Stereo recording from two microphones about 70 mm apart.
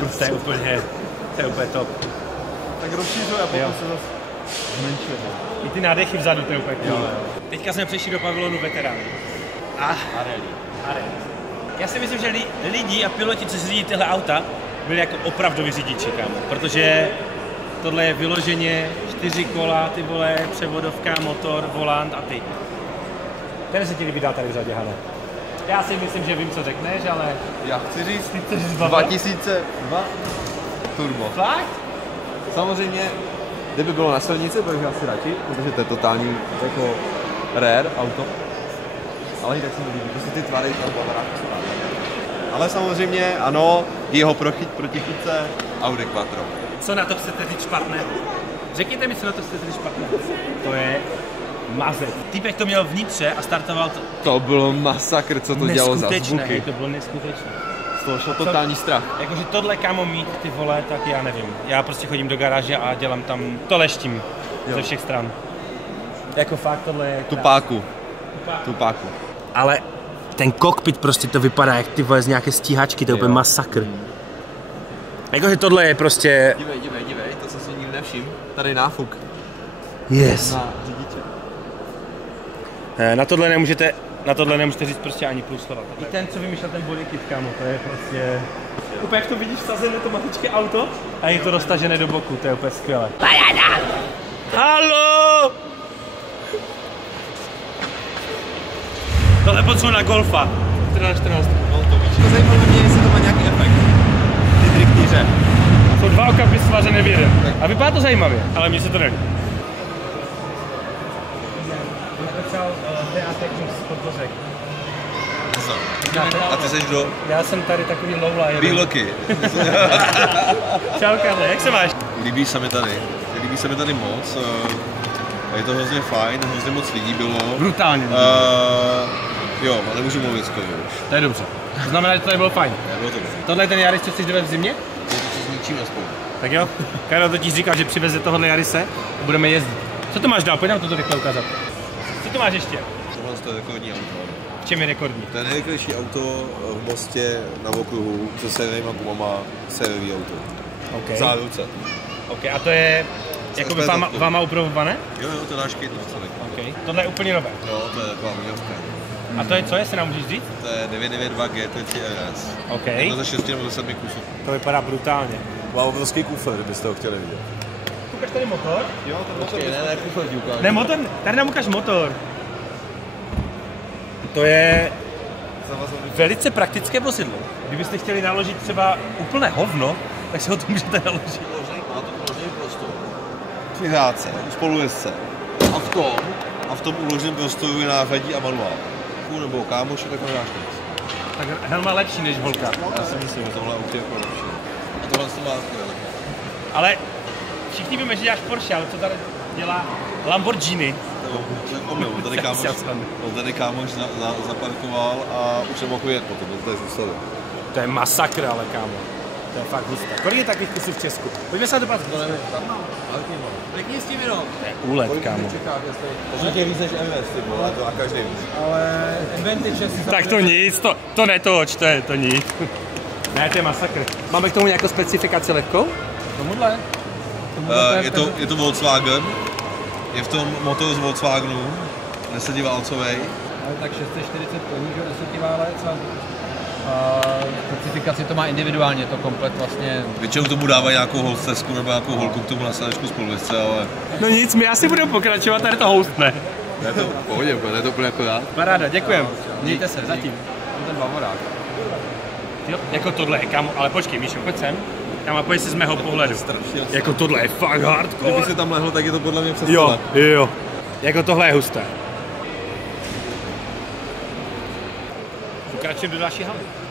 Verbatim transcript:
Prostě je úplně, to je úplně top. Tak rozšířuje a potom jo. se zase zmenšuje. I ty nádechy vzadu, to je úplně cool. Teďka jsme přišli do pavilonu veteránů. A, a rally. A rally. Já si myslím, že li, lidi a piloti, co si řídí tyhle auta, byli jako opravdoví řidiči, kámo. Protože tohle je vyloženě čtyři kola, ty vole, převodovka, motor, volant a ty. Ten se ti líbí dát tady v řadě, Hane. Já si myslím, že vím, co řekneš, ale... Já chci říct dva tisíce dva turbo. Fakt? Samozřejmě, kdyby bylo na silnici, protože asi radši, protože to je totální jako rare auto. Ale i tak se mi líbí, prostě ty tvary tam bavarák. Ale samozřejmě, ano, jeho protichůdce Audi Quattro. Co na to chcete říct špatného? Řekněte mi, co na to chcete říct špatného. To je mazec. Týpek to měl vnitře a startoval to. To bylo masakr, co to dělalo za zvuky. To bylo neskutečné. Z toho šel totální strach. Jakože tohle, kámo, mít, ty vole, tak já nevím. Já prostě chodím do garáže a dělám tam to leštím jo. ze všech stran. Jako fakt tohle je... Tupáku. Tupáku. Tupáku. Ale ten kokpit prostě to vypadá jak ty vole z nějaké stíhačky, to je úplně masakr. Jakože tohle je prostě... Dívej, dívej, dívej, to co si nikdy nevšim. Tady náfuk. Yes. Na řidiče. Na tohle nemůžete, na tohle nemůžete říct prostě ani půl slova. I ten, co vymýšlel ten body kit, kámo, to je prostě... Úplně jak to vidíš vsazené to matičké auto a je to roztažené do boku, to je úplně skvělé. Haló! Tohle potřebuji na Golfa. čtrnáct čtrnáct. No to víš. To zajímalo mě, jestli to má nějaký efekt. Ty driftýře. Jsou dva okapy svařené v jeden. A vypadá to zajímavě, ale mně se to nelíbí. A ty seš kdo? Já jsem tady takový lowlier. Bíloky. Čau Karle, jak se máš? Líbí se mi tady. Líbí se mi tady moc. Je to hrozně fajn, hrozně moc lidí bylo. Brutálně. Uh, jo, ale nemůžu mluvit skoro už. To je dobře. To znamená, že to tady bylo fajn. Bylo to dobře. Tohle je ten Yaris, co chceš dovet v zimě? To si zničíme spolu. Tak jo. Karel totiž říkal, že přiveze tohohle Yarise a budeme jezdit. Co to máš dál? Pojď nám to rychle ukázat. Co to máš ještě? Tohle je rekordní auto. V čem je rekordní? To je nejrychlejší auto v Mostě na okruhu, co se nejmá gumama, sériový auto. Okay. V záruce. Ok, a to je jakoby váma, váma upravované? Jo, jo, to je náš kit, no, celý. Okay. Tohle je úplně nové? Jo, to je taková miliovka. A to je co, jestli nám můžeš říct? To je devět set devadesát dva G T tři R S. Ok. Je to za šest nebo za sedm kusů. To vypadá brutálně. Má obrovský kufr, kdybyste ho chtěli vidět. Ukaž tady motor? Jo, to motor. Okay, ne, ne, kufr ti ukážu. Ne, motor, tady nám ukáž motor. To je velice praktické vozidlo. Kdybyste chtěli naložit třeba úplné hovno, tak si ho to můžete naložit. Má to položený prostor. Přihráce, spolujezdce. A v tom, a v tom uloženém prostoru je nářadí a manuál. Nebo kámoši, tak nedáš nic. Tak helma lepší než holka. Já si myslím, že tohle auto je jako lepší. A tohle se má skvěle. Ale všichni víme, že děláš Porsche, ale co tady dělá Lamborghini? On tady kámoš, on tady kámoš za, za, zaparkoval a už nemohl jet potom, to tady zůstalo. To je masakr, ale kámo. To je fakt husté. Kolik je takových kusů v Česku? Pojďme se na to pát. Řekni s tím jenom. To je úlet, kámo. To tě víc než M S, ty vole, to na každém. Ale Advantage si... Tak to nic, to, to netoč, to je to nic. Ne, to je masakr. Máme k tomu nějakou specifikaci lehkou? Tomuhle? Tomuhle uh, je, to, je to Volkswagen. Je v tom motor z Volkswagenu, desetiválcovej. Ale tak šest set čtyřicet koní, desetiválec a, a specifikaci to má individuálně, to komplet vlastně. Většinou tomu dávají nějakou hostesku nebo nějakou holku k tomu na sadečku spolujezdce, ale... No nic, my asi budeme pokračovat, tady to hostne. Ne to v pohodě, ne to úplně akorát. Paráda, děkujem. Mějte se, zatím. Ten bavorák. Jo, jako tohle je, kámo, ale počkej, Míšo, pojď sem. Kámo, pojď si z mého pohledu. Jako tohle je fakt hardcore. Kdyby si tam lehlo, tak je to podle mě přes Jo, jo. Jako tohle je husté. Pokračujeme do další haly.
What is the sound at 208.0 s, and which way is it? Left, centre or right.
Speech, centre.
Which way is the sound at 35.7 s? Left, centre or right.
Left.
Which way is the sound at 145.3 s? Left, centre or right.
Right.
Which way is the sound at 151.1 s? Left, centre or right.
Right.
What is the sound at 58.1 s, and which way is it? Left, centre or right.
Speech, left.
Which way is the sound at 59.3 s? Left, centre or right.
Right.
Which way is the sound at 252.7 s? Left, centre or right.
Centre.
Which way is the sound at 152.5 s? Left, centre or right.
Centre.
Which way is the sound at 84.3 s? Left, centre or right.
Right.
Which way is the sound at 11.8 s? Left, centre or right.
Centre.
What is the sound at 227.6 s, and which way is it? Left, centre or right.
A man's voice, centre.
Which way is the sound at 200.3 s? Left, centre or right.
Centre.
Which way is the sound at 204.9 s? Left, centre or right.
Centre.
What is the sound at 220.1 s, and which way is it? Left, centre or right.
Speech, left.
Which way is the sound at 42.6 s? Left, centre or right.
Centre.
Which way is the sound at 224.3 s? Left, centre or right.
Left.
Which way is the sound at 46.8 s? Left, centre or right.
Centre.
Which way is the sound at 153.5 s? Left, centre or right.
Centre.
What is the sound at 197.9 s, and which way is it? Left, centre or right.
Speech, centre.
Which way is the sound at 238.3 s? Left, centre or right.
Centre.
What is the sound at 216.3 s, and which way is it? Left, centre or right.
A man's voice, right.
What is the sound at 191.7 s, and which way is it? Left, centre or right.
Speech, left.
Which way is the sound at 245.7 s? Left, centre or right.
Centre.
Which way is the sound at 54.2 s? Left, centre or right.
Left.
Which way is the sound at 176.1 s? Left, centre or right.
Left.